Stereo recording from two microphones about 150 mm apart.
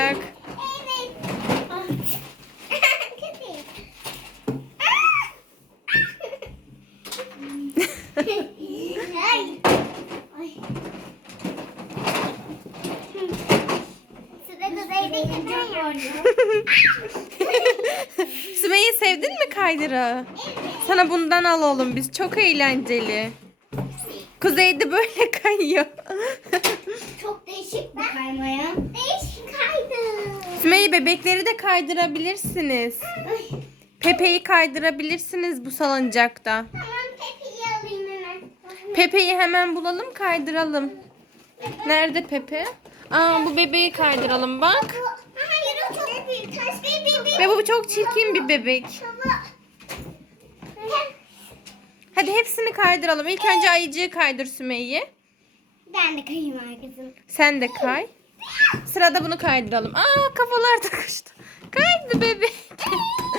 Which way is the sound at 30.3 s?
5° right (ahead or behind).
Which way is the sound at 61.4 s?
5° right (ahead or behind).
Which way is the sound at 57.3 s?
10° right (ahead or behind).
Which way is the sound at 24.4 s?
5° right (ahead or behind).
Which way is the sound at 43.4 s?
50° right (ahead or behind).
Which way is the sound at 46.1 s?
45° right (ahead or behind).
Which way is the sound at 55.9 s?
50° right (ahead or behind).